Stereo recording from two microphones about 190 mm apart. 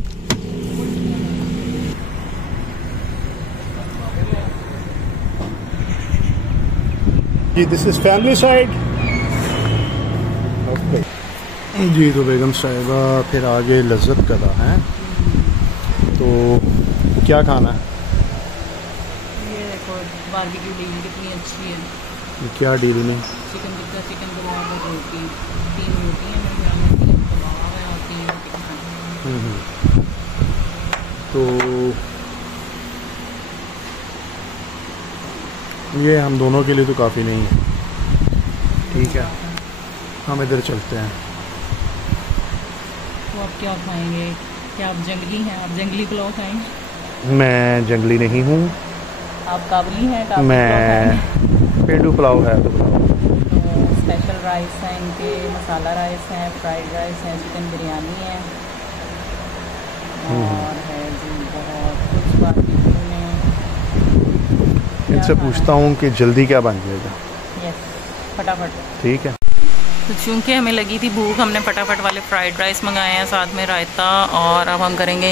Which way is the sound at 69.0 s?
5° left (ahead or behind).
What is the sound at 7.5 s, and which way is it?
Speech, 45° right (ahead or behind).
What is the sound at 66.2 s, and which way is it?
Speech, 5° left (ahead or behind).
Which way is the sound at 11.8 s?
10° left (ahead or behind).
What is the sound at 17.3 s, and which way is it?
Speech, 25° left (ahead or behind).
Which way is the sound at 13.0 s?
20° left (ahead or behind).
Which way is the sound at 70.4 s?
5° right (ahead or behind).